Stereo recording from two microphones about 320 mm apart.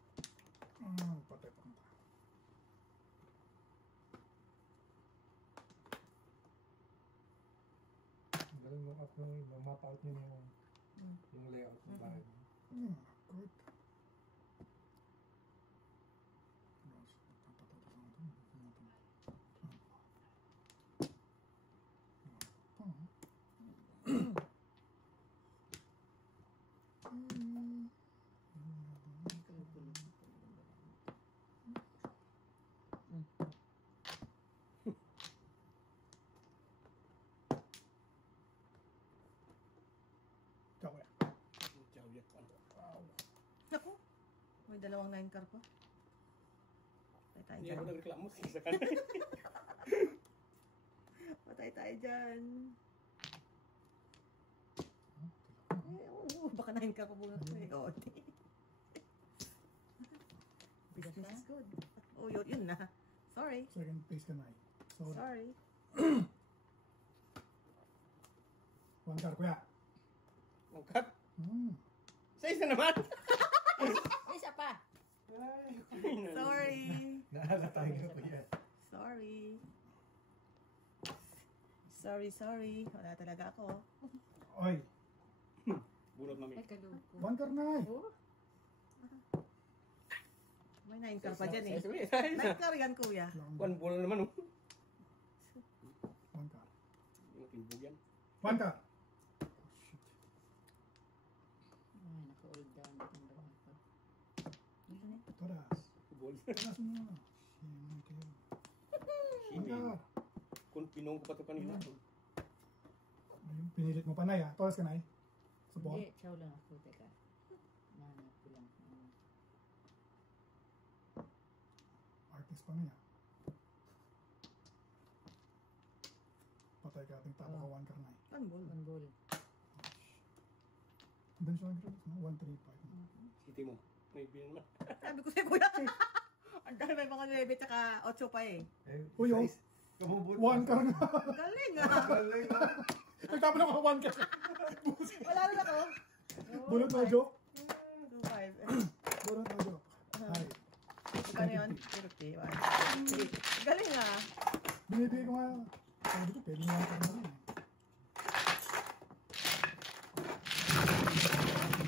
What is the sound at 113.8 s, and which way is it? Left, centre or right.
Speech, centre.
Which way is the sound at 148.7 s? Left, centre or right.
Centre.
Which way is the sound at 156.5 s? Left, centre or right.
Centre.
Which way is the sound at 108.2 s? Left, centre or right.
Centre.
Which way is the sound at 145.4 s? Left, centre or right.
Centre.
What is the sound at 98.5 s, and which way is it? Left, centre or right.
Speech, centre.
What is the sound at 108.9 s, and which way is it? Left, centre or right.
Chopping, centre.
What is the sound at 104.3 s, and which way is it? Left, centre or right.
Computer keyboard, centre.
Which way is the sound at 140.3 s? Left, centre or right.
Centre.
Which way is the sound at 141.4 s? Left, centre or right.
Left.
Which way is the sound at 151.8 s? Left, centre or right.
Centre.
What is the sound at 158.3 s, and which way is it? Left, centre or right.
Crushing, centre.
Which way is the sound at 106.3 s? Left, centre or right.
Centre.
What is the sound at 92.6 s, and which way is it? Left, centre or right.
Speech, left.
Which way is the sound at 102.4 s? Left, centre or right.
Centre.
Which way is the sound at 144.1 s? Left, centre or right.
Left.